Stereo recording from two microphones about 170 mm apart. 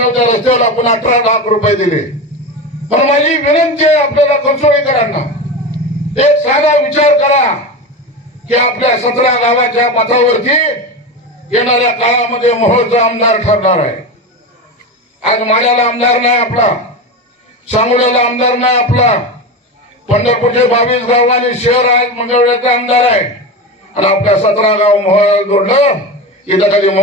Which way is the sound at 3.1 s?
40° left (ahead or behind).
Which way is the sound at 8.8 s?
40° left (ahead or behind).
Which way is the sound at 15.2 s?
40° left (ahead or behind).